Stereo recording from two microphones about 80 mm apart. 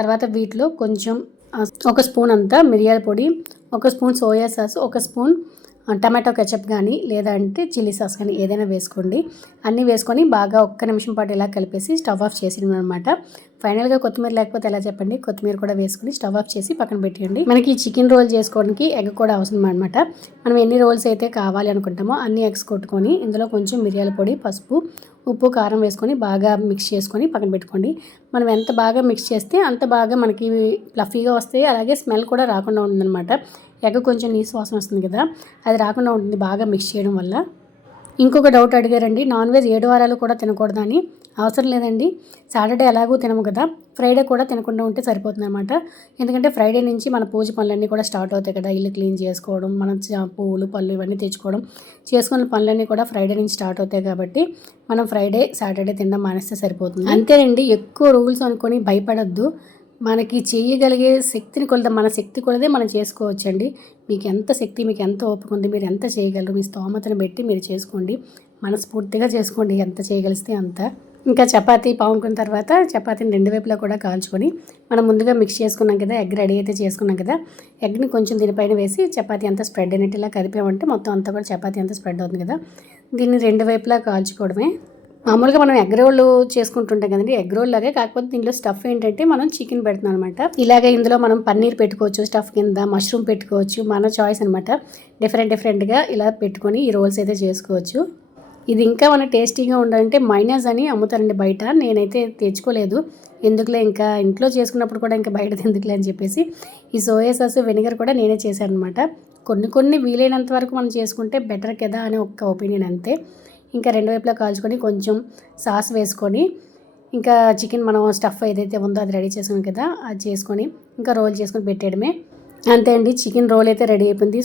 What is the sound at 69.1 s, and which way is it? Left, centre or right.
A woman's voice, left.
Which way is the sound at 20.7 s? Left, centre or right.
Left.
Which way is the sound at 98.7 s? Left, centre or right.
Left.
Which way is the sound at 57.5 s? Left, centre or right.
Left.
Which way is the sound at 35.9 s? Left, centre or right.
Left.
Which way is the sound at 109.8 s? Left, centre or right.
Left.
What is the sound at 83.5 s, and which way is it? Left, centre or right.
Speech, left.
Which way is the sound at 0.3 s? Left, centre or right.
Left.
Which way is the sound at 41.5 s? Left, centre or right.
Left.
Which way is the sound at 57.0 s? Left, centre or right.
Left.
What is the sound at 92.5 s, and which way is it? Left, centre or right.
Speech, left.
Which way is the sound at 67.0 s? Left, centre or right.
Left.